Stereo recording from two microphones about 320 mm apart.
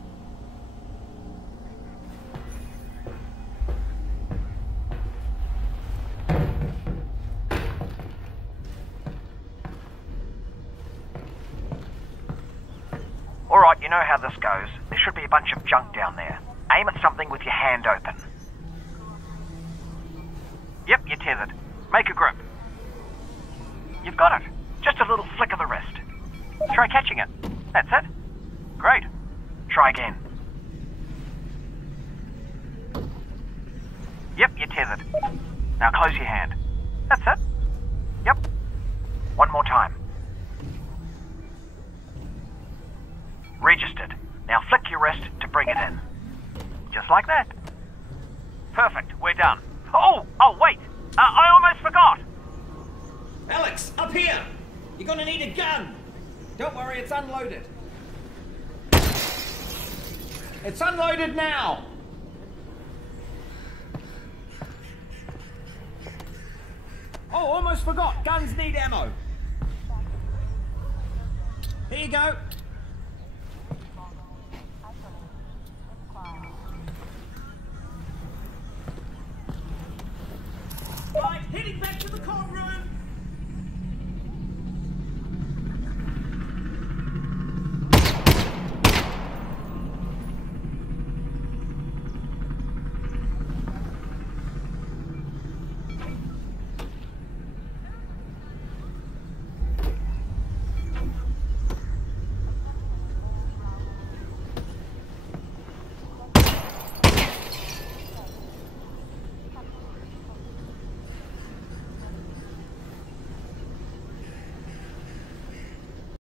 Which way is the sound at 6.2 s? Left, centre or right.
Centre.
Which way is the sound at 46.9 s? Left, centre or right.
Centre.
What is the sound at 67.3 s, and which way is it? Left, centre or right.
Speech, centre.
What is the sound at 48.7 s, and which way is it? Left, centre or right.
Speech, centre.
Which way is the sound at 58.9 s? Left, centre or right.
Centre.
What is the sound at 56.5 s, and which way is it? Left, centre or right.
Speech, centre.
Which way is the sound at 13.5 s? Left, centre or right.
Centre.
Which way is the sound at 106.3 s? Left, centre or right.
Centre.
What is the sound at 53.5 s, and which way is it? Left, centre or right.
A man's voice, left.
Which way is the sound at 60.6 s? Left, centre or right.
Centre.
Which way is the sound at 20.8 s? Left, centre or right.
Centre.